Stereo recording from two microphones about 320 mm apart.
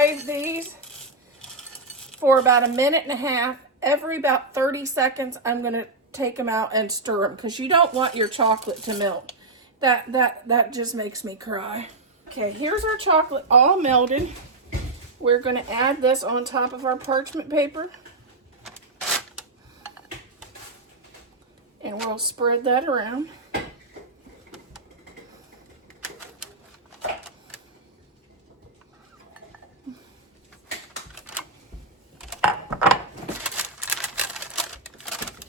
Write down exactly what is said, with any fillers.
Microwave these for about a minute and a half. Every about thirty seconds, I'm going to take them out and stir them because you don't want your chocolate to melt. That, that, that just makes me cry. Okay, here's our chocolate all melted. We're going to add this on top of our parchment paper. And we'll spread that around.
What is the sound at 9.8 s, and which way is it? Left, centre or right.
A woman's voice, centre.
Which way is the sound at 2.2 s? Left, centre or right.
Centre.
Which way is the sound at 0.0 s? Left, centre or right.
Centre.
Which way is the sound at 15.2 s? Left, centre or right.
Centre.